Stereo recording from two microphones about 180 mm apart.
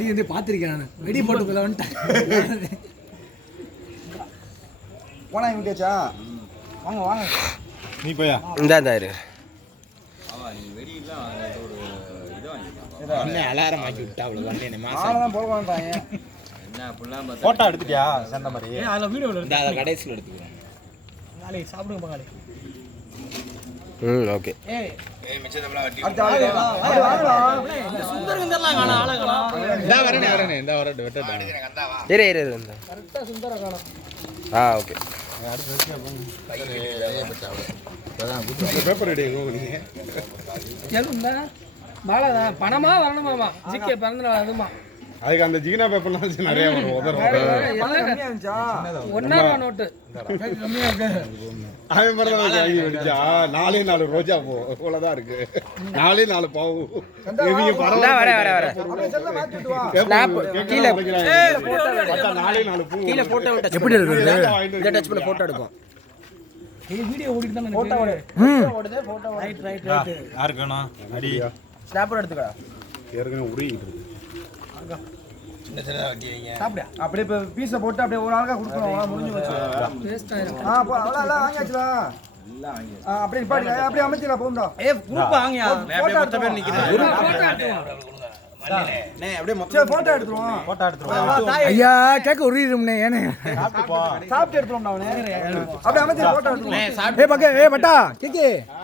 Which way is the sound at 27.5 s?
Centre (ahead or behind).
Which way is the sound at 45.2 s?
35° left (ahead or behind).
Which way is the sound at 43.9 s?
75° left (ahead or behind).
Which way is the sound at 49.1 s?
55° left (ahead or behind).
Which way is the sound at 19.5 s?
60° right (ahead or behind).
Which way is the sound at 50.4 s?
Centre (ahead or behind).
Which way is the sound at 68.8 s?
25° left (ahead or behind).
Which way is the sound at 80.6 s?
20° left (ahead or behind).